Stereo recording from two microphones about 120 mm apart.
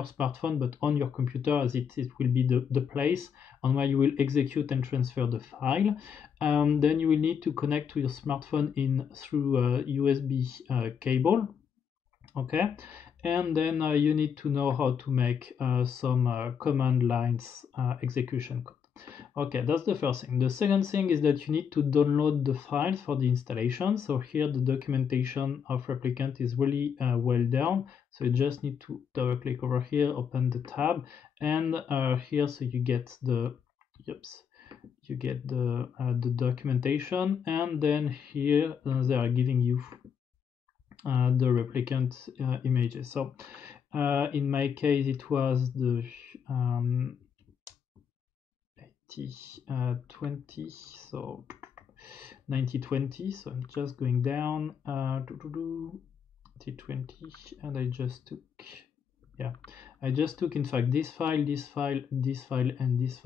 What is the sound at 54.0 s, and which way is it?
Speech, 15° right (ahead or behind).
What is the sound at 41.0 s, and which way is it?
Speech, 15° right (ahead or behind).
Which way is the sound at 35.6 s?
10° right (ahead or behind).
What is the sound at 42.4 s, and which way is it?
Speech, 15° right (ahead or behind).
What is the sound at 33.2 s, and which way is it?
Speech, 5° left (ahead or behind).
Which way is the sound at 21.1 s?
20° right (ahead or behind).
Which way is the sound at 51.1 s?
15° right (ahead or behind).